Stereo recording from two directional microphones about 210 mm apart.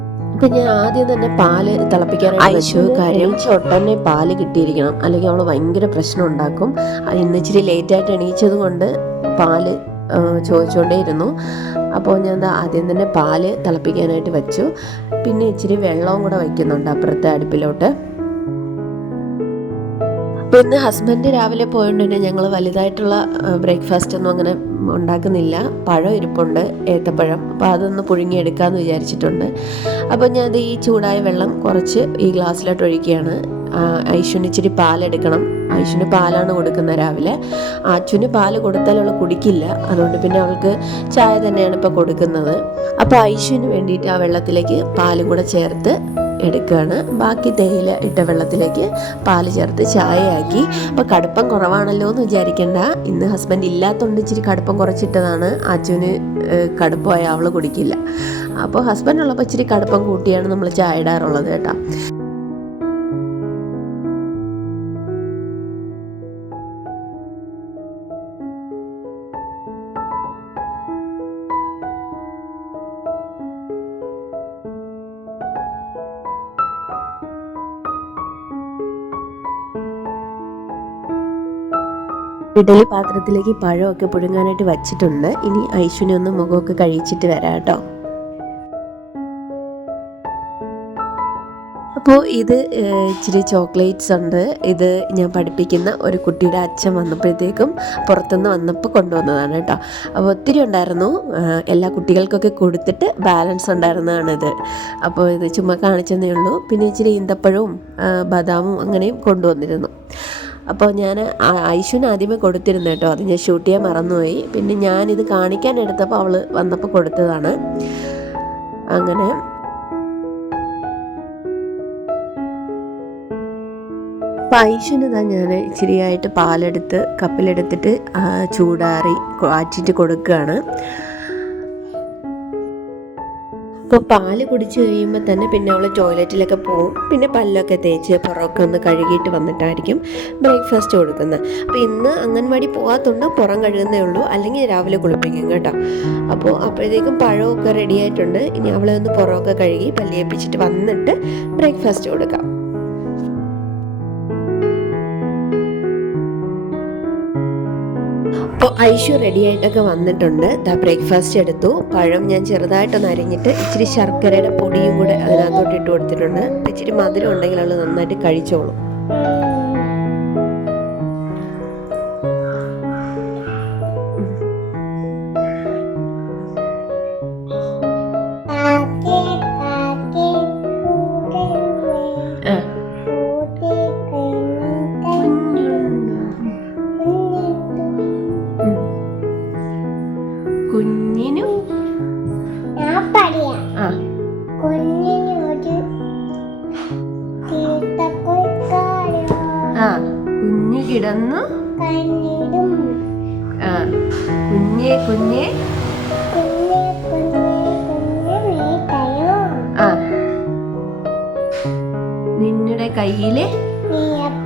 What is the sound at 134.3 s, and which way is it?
Speech, 45° right (ahead or behind).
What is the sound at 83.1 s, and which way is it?
Speech, 25° right (ahead or behind).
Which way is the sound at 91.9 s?
Centre (ahead or behind).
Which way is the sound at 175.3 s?
Centre (ahead or behind).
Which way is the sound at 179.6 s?
20° left (ahead or behind).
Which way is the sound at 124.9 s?
15° right (ahead or behind).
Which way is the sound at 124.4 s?
Centre (ahead or behind).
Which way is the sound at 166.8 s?
50° right (ahead or behind).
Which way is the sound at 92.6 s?
25° right (ahead or behind).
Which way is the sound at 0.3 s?
25° right (ahead or behind).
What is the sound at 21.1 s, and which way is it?
A woman's voice, 35° right (ahead or behind).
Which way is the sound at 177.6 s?
Centre (ahead or behind).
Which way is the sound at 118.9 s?
20° right (ahead or behind).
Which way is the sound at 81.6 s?
5° left (ahead or behind).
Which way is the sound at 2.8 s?
30° right (ahead or behind).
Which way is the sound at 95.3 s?
25° right (ahead or behind).